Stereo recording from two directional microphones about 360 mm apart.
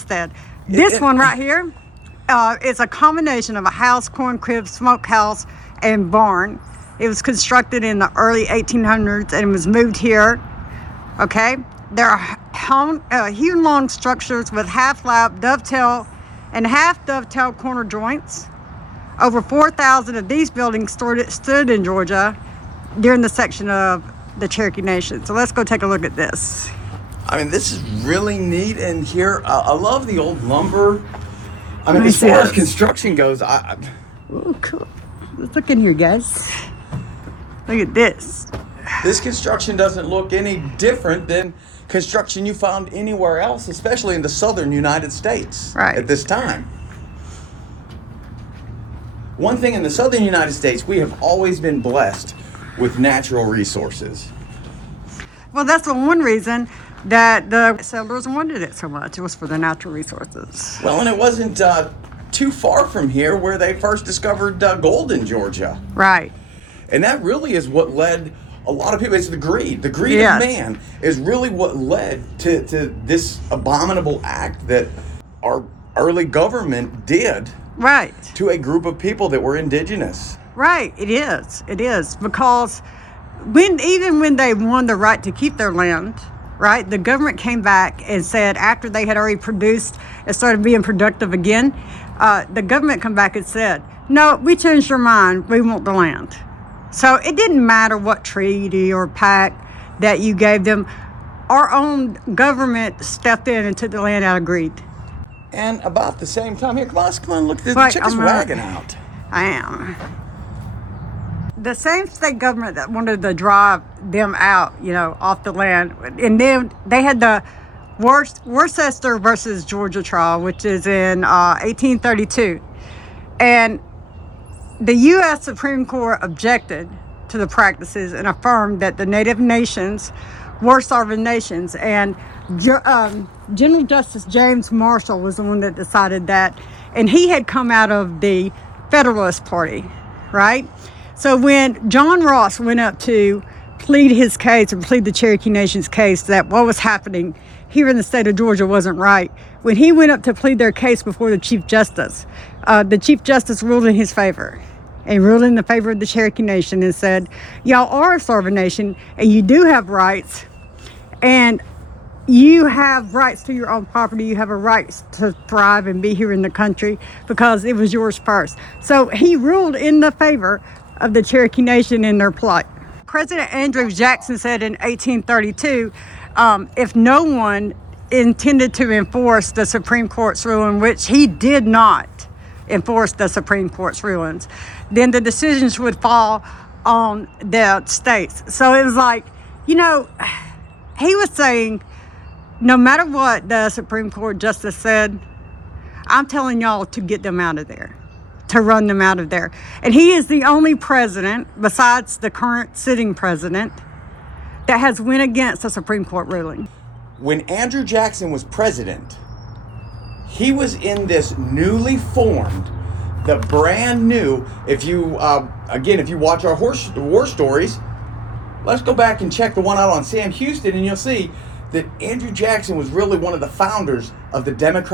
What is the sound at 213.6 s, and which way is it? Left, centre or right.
Speech, centre.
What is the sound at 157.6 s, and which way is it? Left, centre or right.
Speech, centre.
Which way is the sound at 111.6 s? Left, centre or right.
Centre.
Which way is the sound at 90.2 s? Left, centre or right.
Centre.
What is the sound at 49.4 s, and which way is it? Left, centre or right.
Speech, centre.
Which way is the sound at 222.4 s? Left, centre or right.
Centre.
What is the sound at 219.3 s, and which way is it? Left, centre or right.
Speech, centre.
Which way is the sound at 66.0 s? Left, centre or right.
Centre.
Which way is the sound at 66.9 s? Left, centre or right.
Centre.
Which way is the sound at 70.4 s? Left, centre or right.
Centre.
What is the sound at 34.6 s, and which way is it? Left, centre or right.
Speech, centre.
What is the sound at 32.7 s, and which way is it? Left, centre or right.
Speech, right.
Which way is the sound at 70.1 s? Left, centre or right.
Centre.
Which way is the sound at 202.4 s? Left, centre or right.
Centre.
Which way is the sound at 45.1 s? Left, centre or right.
Centre.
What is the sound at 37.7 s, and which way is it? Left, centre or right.
Speech, centre.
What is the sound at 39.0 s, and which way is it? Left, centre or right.
Speech, centre.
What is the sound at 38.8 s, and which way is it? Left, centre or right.
Crow, centre.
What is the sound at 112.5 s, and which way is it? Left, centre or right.
Speech, centre.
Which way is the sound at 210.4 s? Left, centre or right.
Centre.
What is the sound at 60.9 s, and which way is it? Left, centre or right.
Speech, centre.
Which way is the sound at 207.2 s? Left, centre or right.
Centre.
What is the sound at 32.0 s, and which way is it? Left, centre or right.
Speech, centre.